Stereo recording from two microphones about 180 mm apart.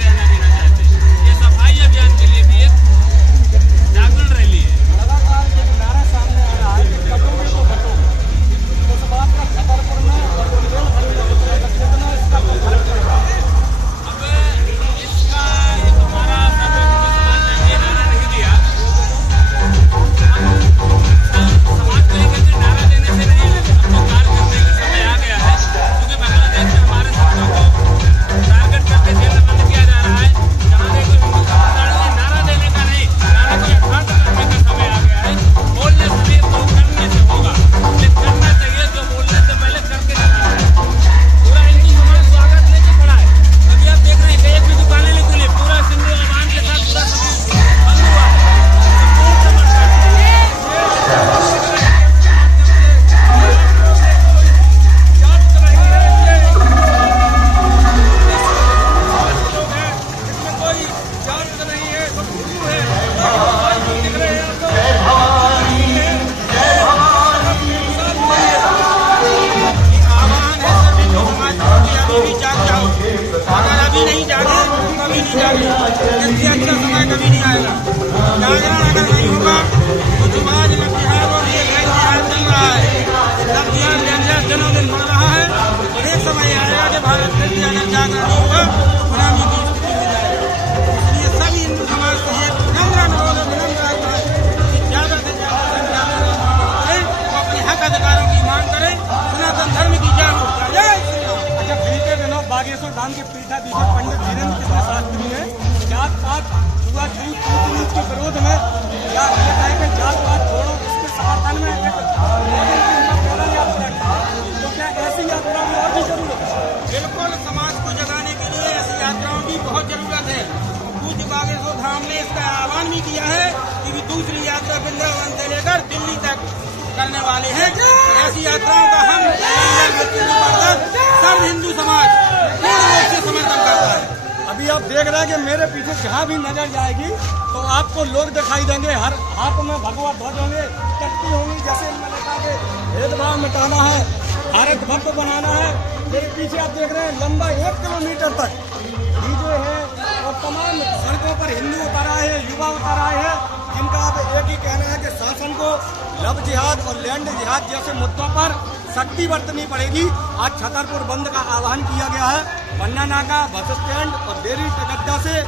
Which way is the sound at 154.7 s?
60° left (ahead or behind).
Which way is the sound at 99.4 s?
10° right (ahead or behind).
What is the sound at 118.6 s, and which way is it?
Music, 10° right (ahead or behind).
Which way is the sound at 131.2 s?
10° right (ahead or behind).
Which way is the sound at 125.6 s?
5° right (ahead or behind).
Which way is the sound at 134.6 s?
5° left (ahead or behind).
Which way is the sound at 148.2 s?
15° left (ahead or behind).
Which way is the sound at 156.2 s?
Centre (ahead or behind).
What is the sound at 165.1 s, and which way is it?
A man's voice, 5° right (ahead or behind).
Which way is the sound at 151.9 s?
25° left (ahead or behind).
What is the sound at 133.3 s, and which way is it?
Speech, 10° right (ahead or behind).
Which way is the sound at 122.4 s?
10° right (ahead or behind).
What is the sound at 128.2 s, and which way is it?
Speech, 10° right (ahead or behind).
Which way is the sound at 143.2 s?
35° left (ahead or behind).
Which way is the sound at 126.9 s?
10° right (ahead or behind).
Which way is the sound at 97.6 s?
5° right (ahead or behind).